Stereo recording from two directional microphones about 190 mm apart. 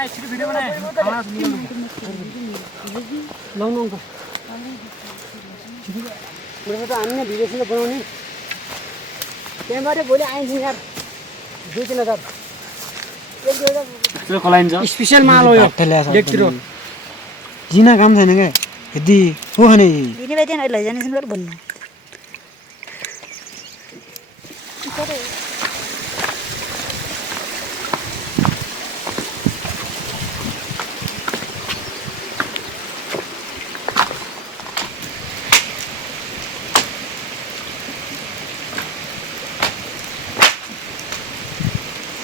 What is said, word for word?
video बनाए लाउनु अंक मेरो त हामीले भिडियो बनाउने त्यहाँबाट भोलि आइन्छ यार दुई तीन हजार एक दुई कलाइन्छ स्पेशल माल हो यो लेक्तिर जिना काम छैन के यदि हो भने दिने भए त्यहाँ लैजाने छन् गरे भन्नु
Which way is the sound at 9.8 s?
15° right (ahead or behind).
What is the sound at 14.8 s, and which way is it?
Speech, 35° right (ahead or behind).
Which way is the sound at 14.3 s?
10° right (ahead or behind).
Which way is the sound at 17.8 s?
40° left (ahead or behind).